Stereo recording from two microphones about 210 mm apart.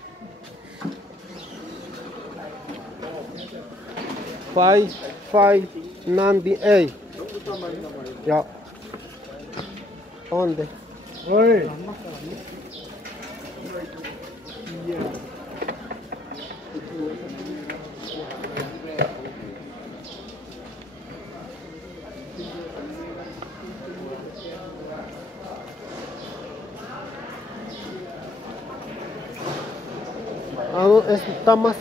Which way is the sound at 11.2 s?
45° right (ahead or behind).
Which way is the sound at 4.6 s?
15° right (ahead or behind).